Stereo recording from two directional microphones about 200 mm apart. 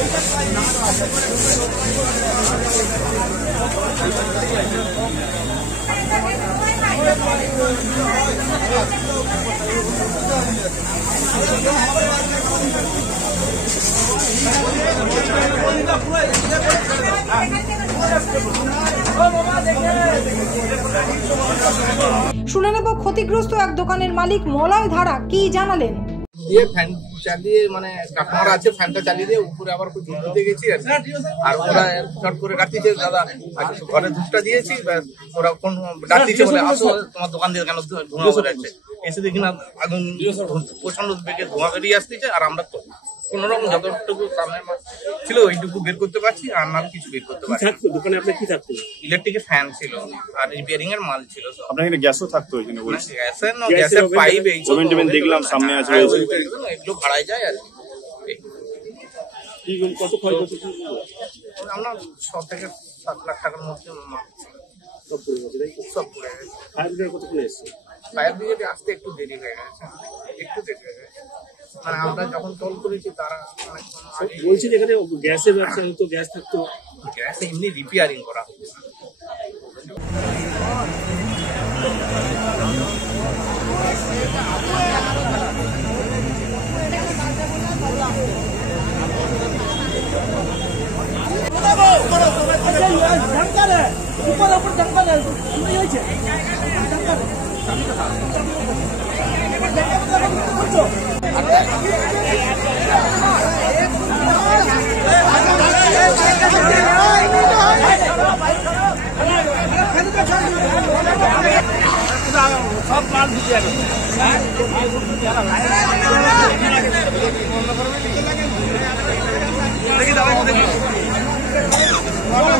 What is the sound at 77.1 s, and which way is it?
A man's voice, 10° left (ahead or behind).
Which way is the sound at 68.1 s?
10° left (ahead or behind).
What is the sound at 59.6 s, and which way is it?
Speech, 45° left (ahead or behind).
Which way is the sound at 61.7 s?
10° left (ahead or behind).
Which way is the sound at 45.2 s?
Centre (ahead or behind).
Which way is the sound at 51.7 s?
10° right (ahead or behind).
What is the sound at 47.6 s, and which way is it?
Speech, 45° left (ahead or behind).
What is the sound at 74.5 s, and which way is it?
Speech, 45° left (ahead or behind).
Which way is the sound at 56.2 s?
15° left (ahead or behind).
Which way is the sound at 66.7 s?
50° left (ahead or behind).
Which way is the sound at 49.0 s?
10° left (ahead or behind).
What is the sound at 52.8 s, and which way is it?
Speech, 5° left (ahead or behind).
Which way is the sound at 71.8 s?
10° left (ahead or behind).